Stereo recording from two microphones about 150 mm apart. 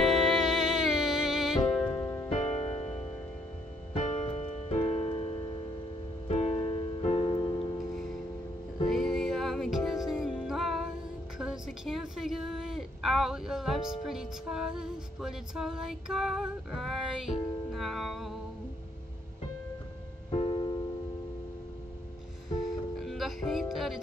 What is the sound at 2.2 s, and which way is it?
Music, 45° left (ahead or behind).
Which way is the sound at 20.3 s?
35° left (ahead or behind).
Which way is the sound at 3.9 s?
45° left (ahead or behind).